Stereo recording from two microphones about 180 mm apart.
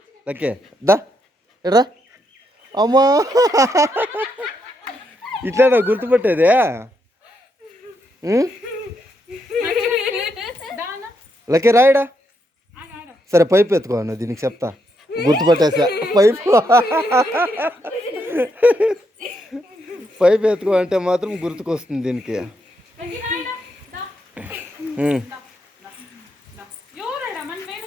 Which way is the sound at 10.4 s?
Centre (ahead or behind).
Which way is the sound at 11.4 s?
15° right (ahead or behind).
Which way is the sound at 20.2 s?
5° right (ahead or behind).